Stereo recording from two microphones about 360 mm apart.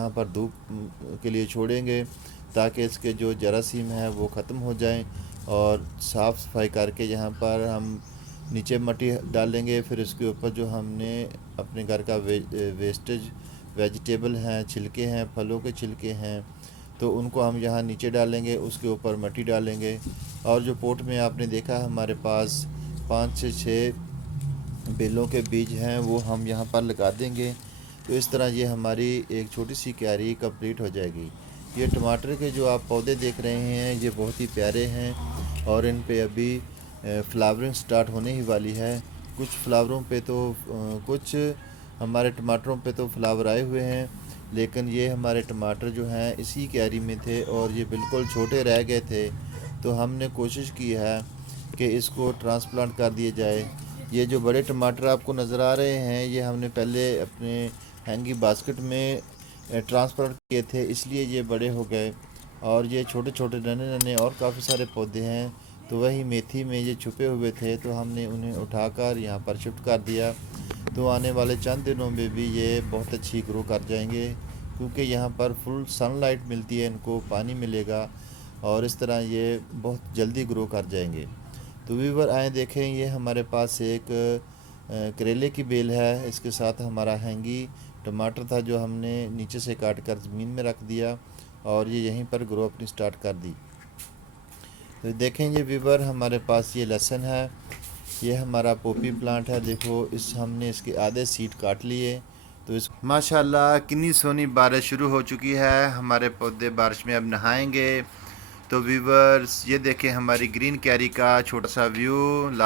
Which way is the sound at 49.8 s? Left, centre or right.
Centre.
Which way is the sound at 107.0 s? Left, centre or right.
Centre.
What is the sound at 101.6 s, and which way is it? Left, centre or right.
Speech, centre.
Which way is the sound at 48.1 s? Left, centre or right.
Centre.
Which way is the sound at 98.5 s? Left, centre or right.
Centre.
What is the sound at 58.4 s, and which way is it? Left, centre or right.
Speech, centre.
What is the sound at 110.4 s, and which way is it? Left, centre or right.
Speech, centre.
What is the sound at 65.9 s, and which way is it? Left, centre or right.
Speech, centre.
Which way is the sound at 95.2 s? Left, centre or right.
Centre.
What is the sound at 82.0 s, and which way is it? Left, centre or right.
Speech, centre.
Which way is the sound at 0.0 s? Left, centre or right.
Centre.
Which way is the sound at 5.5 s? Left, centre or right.
Centre.